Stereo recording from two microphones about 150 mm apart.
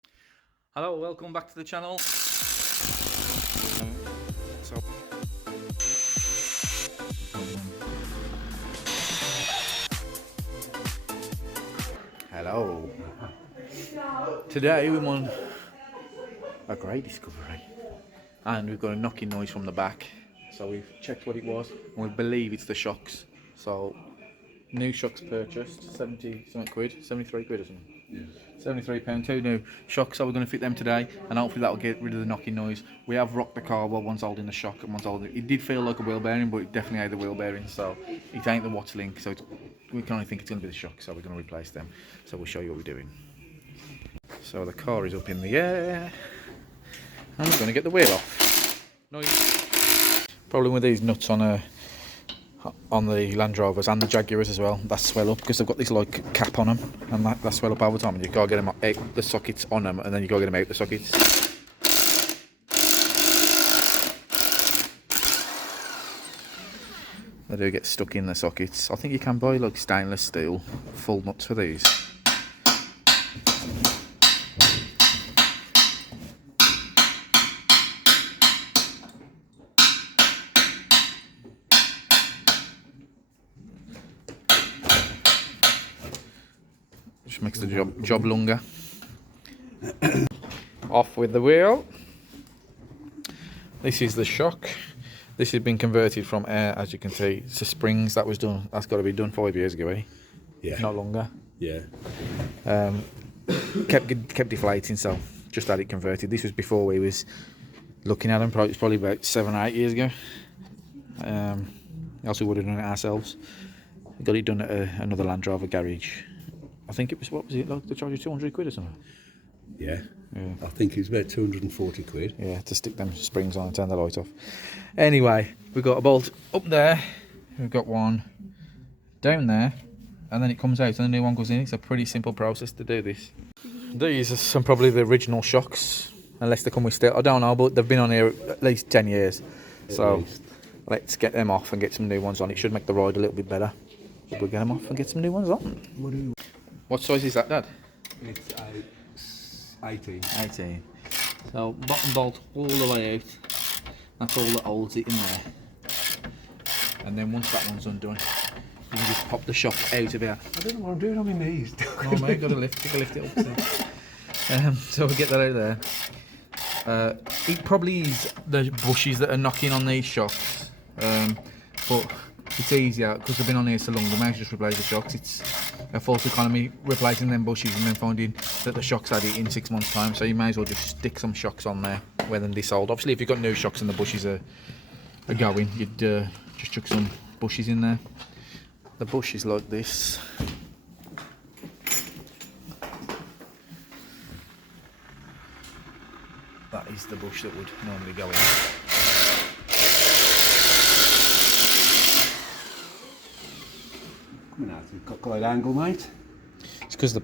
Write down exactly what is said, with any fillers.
Hello, welcome back to the channel. So hello. Today we're on a great discovery, and we've got a knocking noise from the back. So we've checked what it was, and we believe it's the shocks. So new shocks purchased, seventy something quid, seventy-three quid or something. Yes. seventy-three pounds, two new shocks, so we're going to fit them today, and hopefully that will get rid of the knocking noise. We have rocked the car while one's holding the shock and one's holding it. It did feel like a wheel bearing, but it definitely ain't the wheel bearing, so it ain't the Watts link, so it's, we can only think it's going to be the shock, so we're going to replace them. So we'll show you what we're doing. So the car is up in the air, and we're going to get the wheel off. Noise. Problem with these nuts on a on the Land Rovers and the Jaguars as well, that swell up because they've got this like cap on them, and that, that swell up over time, and you've got to get them out the sockets on them, and then you've got to get them out the sockets. They do get stuck in the sockets. I think you can buy like stainless steel full nuts for these. Just makes the job job longer. Off with the wheel. This is the shock. This has been converted from air, as you can see, to springs. That was done. That's got to be done five years ago, eh? Yeah. Not longer. Yeah. Um, kept kept deflating, so just had it converted. This was before we was looking at them. Probably, probably about seven or eight years ago. Um, else we would have done it ourselves. We got it done at a, another Land Rover garage. I think it was, what was it, like they charge you two hundred quid or something? Yeah. yeah. I think it was about two hundred forty quid. Yeah, to stick them springs on and turn the light off. Anyway, we've got a bolt up there, we've got one down there, and then it comes out and the new one goes in. It's a pretty simple process to do this. These are some probably the original shocks, unless they come with steel. I don't know, but they've been on here at least ten years. At so least. Let's get them off and get some new ones on. It should make the ride a little bit better. So we'll get them off and get some new ones on. What do you What size is that, Dad? It's eighteen. eighteen. So bottom bolt all the way out. That's all that holds it in there. And then once that one's undone, you can just pop the shock out of here. I don't know what I'm doing on my knees. Oh mate, got to lift, got to lift it up. So, um, so we'll get that out there. Uh, it probably is the bushes that are knocking on these shocks, um, but it's easier because they've been on here so long. They might just replace the shocks. It's a false economy replacing them bushes and then finding that the shocks had it in six months' time. So you may as well just stick some shocks on there when they're this old. Obviously, if you've got new shocks and the bushes are, are going, you'd uh, just chuck some bushes in there. The bush is like this. That is the bush that would normally go in. Coming out of a cockeyed angle, mate. It's because the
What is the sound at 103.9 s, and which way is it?
Speech, 15° right (ahead or behind).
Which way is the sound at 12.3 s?
5° right (ahead or behind).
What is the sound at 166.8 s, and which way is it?
Speech, 20° right (ahead or behind).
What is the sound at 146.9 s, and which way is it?
Speech, 5° left (ahead or behind).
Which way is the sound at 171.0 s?
20° right (ahead or behind).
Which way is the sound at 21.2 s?
Centre (ahead or behind).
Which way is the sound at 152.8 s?
45° right (ahead or behind).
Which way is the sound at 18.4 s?
5° right (ahead or behind).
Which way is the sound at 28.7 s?
10° right (ahead or behind).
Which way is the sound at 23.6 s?
25° right (ahead or behind).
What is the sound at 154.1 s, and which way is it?
Speech, 35° right (ahead or behind).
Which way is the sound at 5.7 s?
Centre (ahead or behind).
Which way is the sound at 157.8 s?
40° right (ahead or behind).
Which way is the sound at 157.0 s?
45° right (ahead or behind).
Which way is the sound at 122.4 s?
25° right (ahead or behind).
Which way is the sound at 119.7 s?
90° right.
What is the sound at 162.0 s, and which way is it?
Speech, 25° right (ahead or behind).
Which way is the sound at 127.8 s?
5° left (ahead or behind).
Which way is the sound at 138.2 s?
15° left (ahead or behind).